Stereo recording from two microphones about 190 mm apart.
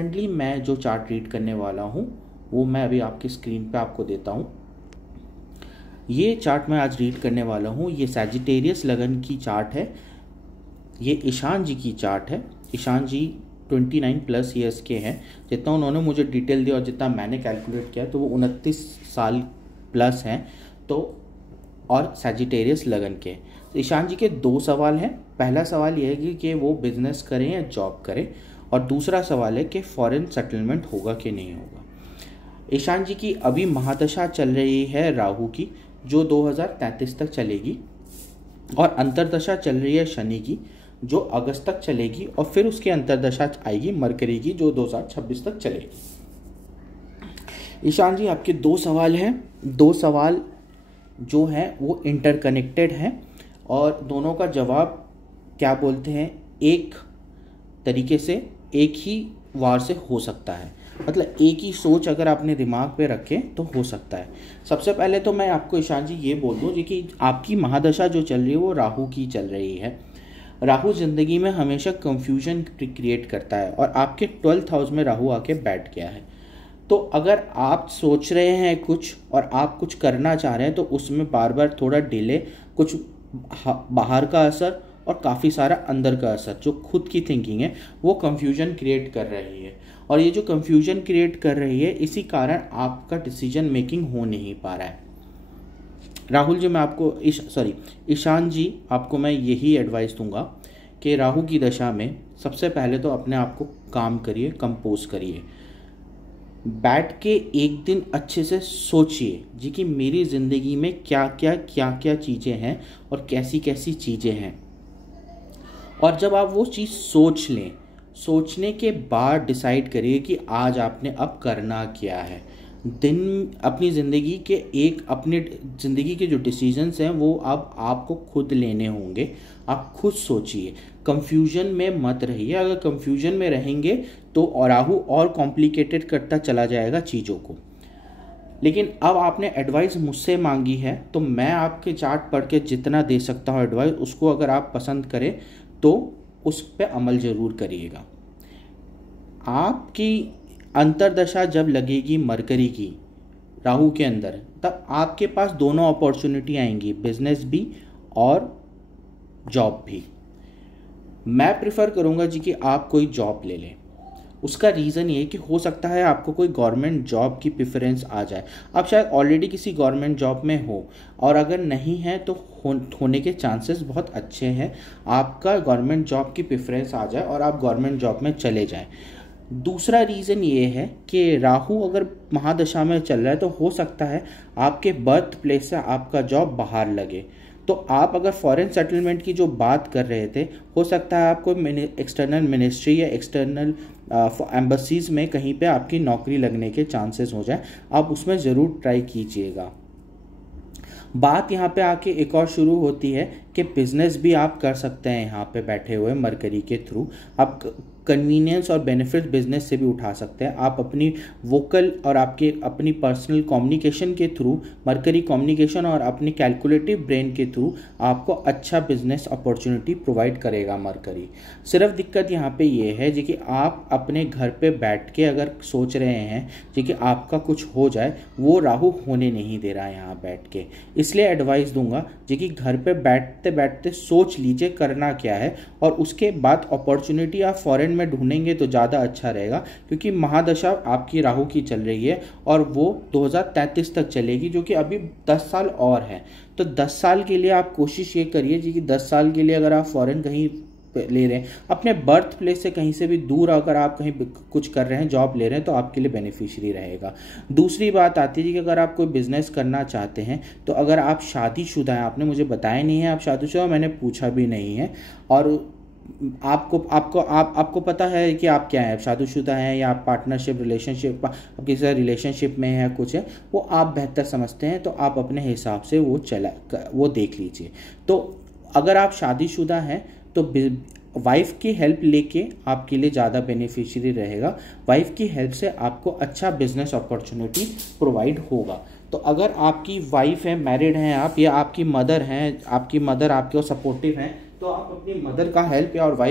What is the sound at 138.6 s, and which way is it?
Speech, centre (ahead or behind).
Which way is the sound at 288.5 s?
5° right (ahead or behind).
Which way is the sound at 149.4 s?
Centre (ahead or behind).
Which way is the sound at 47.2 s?
15° right (ahead or behind).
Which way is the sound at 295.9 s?
Centre (ahead or behind).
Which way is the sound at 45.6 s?
Centre (ahead or behind).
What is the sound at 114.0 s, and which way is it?
Speech, 5° left (ahead or behind).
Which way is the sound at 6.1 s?
Centre (ahead or behind).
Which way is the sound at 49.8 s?
20° right (ahead or behind).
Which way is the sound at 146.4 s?
5° right (ahead or behind).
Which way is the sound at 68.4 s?
5° right (ahead or behind).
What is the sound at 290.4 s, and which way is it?
Speech, 5° right (ahead or behind).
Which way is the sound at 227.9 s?
10° right (ahead or behind).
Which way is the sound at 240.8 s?
5° left (ahead or behind).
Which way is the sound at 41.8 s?
5° right (ahead or behind).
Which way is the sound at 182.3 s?
Centre (ahead or behind).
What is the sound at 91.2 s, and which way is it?
Speech, 10° right (ahead or behind).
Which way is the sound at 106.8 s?
Centre (ahead or behind).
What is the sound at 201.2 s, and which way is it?
Speech, 15° right (ahead or behind).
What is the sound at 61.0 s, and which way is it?
Speech, 20° left (ahead or behind).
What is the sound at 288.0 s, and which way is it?
Speech, 20° right (ahead or behind).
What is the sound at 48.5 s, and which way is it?
Speech, 5° right (ahead or behind).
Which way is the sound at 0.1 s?
Centre (ahead or behind).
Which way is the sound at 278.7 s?
10° right (ahead or behind).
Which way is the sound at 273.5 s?
15° right (ahead or behind).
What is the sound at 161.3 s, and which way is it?
Speech, centre (ahead or behind).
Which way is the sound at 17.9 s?
25° right (ahead or behind).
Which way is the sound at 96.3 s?
Centre (ahead or behind).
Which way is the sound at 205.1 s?
10° right (ahead or behind).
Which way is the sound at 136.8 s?
5° left (ahead or behind).